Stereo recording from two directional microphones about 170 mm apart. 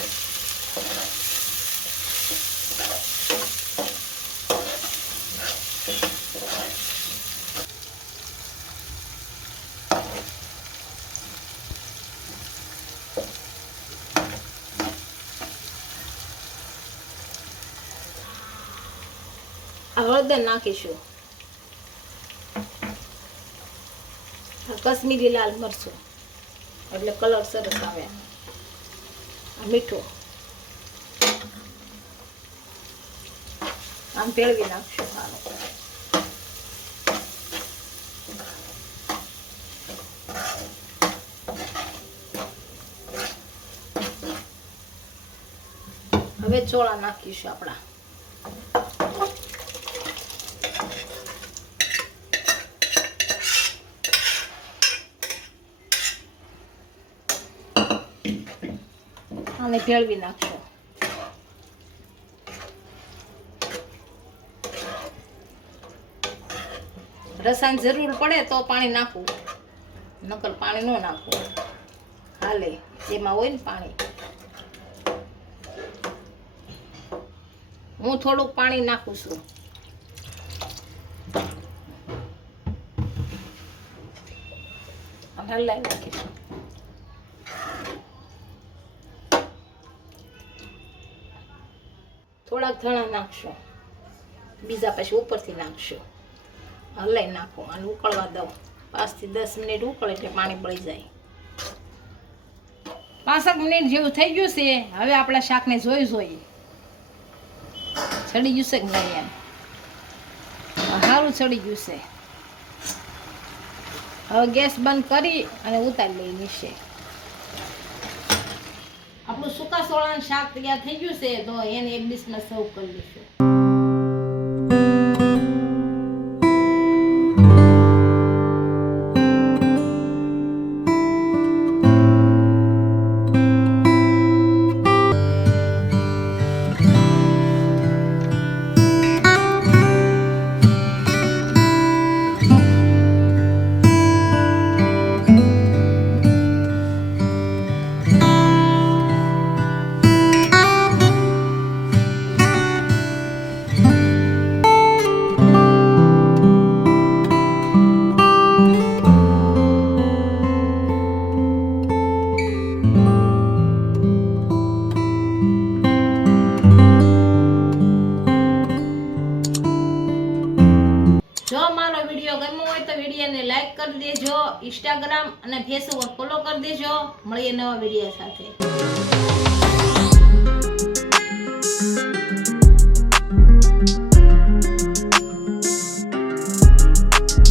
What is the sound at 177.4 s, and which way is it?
Speech, centre (ahead or behind).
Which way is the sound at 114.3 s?
60° right (ahead or behind).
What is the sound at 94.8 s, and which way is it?
A woman's voice, 50° right (ahead or behind).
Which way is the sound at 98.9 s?
50° right (ahead or behind).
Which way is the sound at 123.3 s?
Centre (ahead or behind).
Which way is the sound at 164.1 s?
Centre (ahead or behind).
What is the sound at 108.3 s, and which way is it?
A woman's voice, 65° right (ahead or behind).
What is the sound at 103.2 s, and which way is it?
A woman's voice, 65° right (ahead or behind).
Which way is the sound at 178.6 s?
Centre (ahead or behind).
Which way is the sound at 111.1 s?
60° right (ahead or behind).